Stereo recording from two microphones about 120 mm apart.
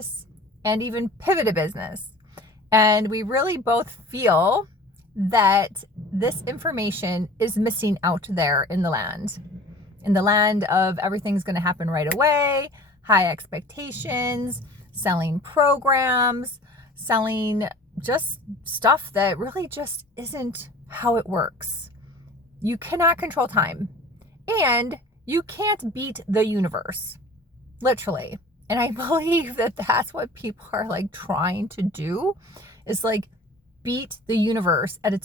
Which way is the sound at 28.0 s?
20° right (ahead or behind).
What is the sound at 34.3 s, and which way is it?
A woman's voice, 30° right (ahead or behind).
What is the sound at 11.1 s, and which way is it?
A woman's voice, 40° right (ahead or behind).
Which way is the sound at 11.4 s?
30° right (ahead or behind).